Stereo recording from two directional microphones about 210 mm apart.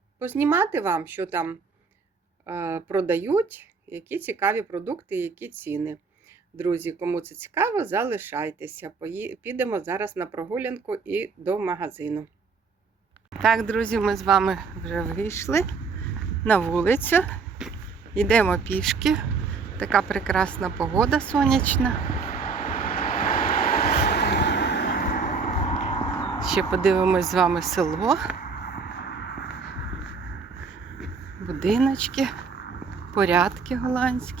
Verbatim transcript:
познімати вам, що там е, продають, які цікаві продукти, які ціни. Друзі, кому це цікаво, залишайтеся. Підемо зараз на прогулянку і до магазину. Так, друзі, ми з вами вже вийшли на вулицю. Йдемо пішки. Така прекрасна погода сонячна. Ще подивимось з вами село. Будиночки, порядки голландські.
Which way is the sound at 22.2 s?
40° left (ahead or behind).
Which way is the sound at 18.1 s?
5° left (ahead or behind).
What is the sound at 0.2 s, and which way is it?
Speech, 10° right (ahead or behind).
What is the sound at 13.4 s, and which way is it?
Speech, centre (ahead or behind).